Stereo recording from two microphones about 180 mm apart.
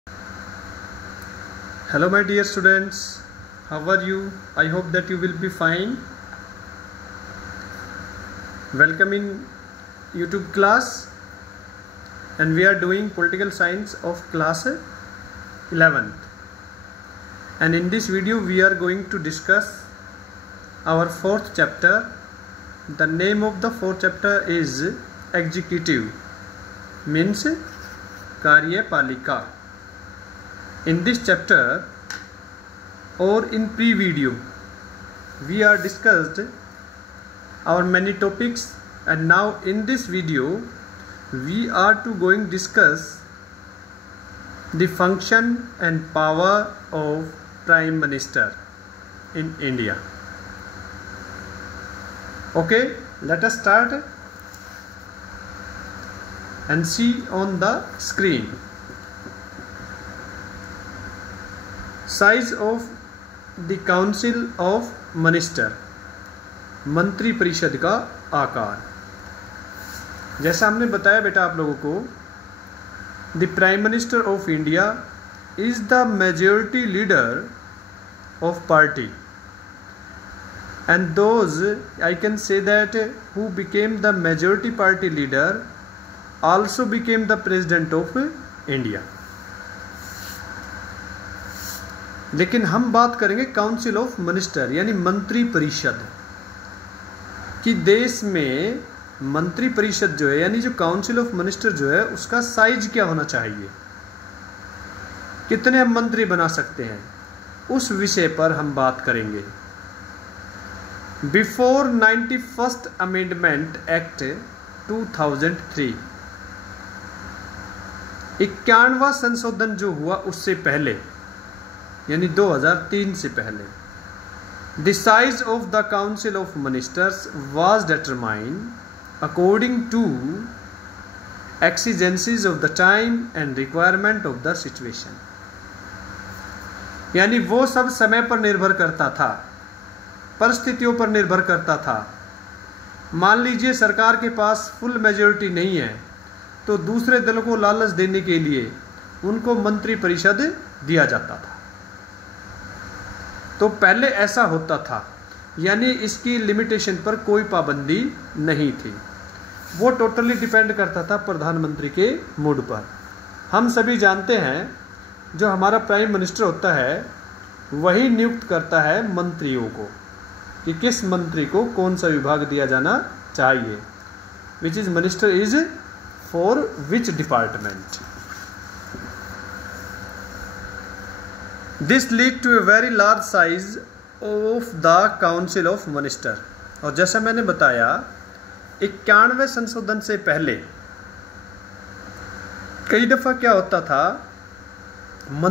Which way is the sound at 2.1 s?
25° right (ahead or behind).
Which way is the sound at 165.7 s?
25° right (ahead or behind).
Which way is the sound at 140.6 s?
25° right (ahead or behind).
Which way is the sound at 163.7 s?
30° right (ahead or behind).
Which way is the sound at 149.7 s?
20° right (ahead or behind).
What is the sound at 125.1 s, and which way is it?
Speech, 20° right (ahead or behind).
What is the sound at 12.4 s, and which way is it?
Speech, 20° right (ahead or behind).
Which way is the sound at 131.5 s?
20° right (ahead or behind).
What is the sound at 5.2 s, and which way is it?
Speech, 25° right (ahead or behind).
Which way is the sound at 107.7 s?
30° right (ahead or behind).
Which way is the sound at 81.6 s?
20° right (ahead or behind).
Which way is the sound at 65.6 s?
20° right (ahead or behind).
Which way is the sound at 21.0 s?
15° right (ahead or behind).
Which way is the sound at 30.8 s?
30° right (ahead or behind).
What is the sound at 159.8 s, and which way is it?
Speech, 15° right (ahead or behind).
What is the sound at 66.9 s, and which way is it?
Speech, 20° right (ahead or behind).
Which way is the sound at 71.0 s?
25° right (ahead or behind).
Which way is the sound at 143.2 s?
25° right (ahead or behind).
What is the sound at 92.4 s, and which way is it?
Speech, 20° right (ahead or behind).